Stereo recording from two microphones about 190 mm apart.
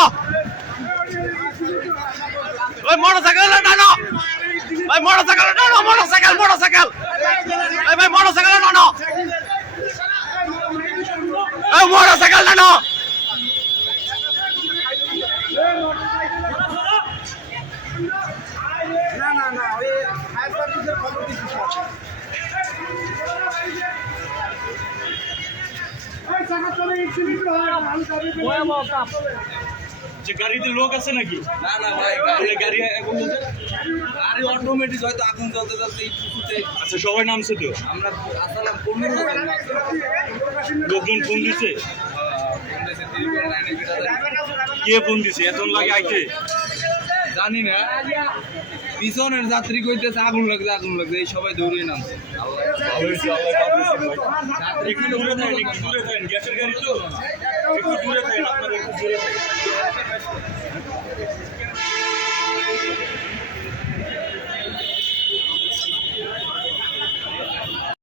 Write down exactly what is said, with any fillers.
Motorcycle টানো ভাই, motorcycle টানো, মোটরসাইকেল মোটরসাইকেল ভাই, মোটরসাইকেল টানো, মোটরসাইকেল টানো, গাড়িতে লোক আছে নাকি? না না ভাই, গাড়ি এখন গাড়ি অটোমেটিক হয়তো আগুন জ্বলতে জ্বলতে আচ্ছা সবাই নামছে তো? আমরা আসলাম পনেরো লোকজন ফোন দিছে, কে ফোন দিছে এত লাগে আইতে জানি না। পিছনের যাত্রী কইতেছে আগুন লাগছে আগুন লাগছে, এই সবাই দৌড়িয়ে নামছে। একটু দূরে থাকেন, একটু দূরে থাকেন, গ্যাসের গাড়ি তো একটু দূরে থাকেন, আপনারা একটু দূরে থাকেন।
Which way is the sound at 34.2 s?
60° left (ahead or behind).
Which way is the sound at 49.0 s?
55° left (ahead or behind).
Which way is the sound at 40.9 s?
35° left (ahead or behind).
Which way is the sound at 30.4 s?
40° left (ahead or behind).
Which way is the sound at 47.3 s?
35° left (ahead or behind).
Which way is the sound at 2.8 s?
5° right (ahead or behind).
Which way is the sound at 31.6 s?
65° left (ahead or behind).